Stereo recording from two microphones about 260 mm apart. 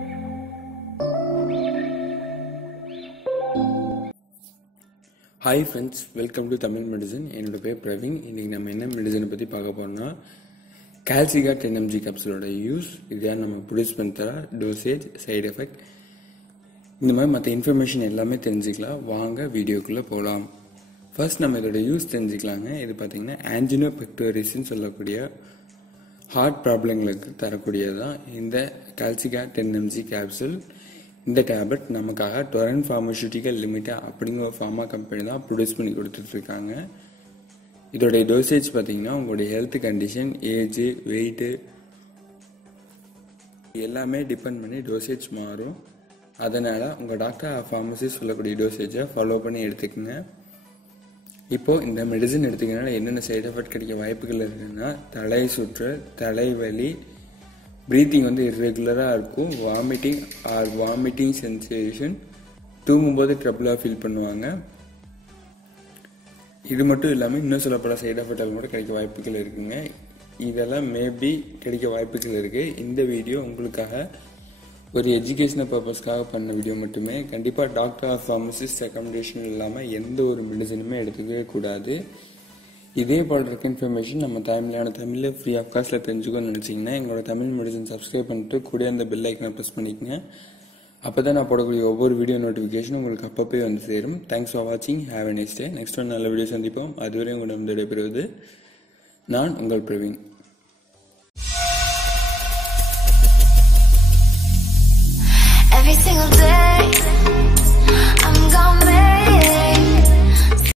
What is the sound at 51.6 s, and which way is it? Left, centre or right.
Speech, left.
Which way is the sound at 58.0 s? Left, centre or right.
Left.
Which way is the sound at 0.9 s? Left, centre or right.
Centre.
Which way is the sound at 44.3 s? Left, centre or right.
Left.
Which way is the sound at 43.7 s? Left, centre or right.
Left.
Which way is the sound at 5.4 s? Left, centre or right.
Left.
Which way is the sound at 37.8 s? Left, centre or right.
Left.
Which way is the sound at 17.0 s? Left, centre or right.
Left.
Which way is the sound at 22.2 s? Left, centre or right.
Left.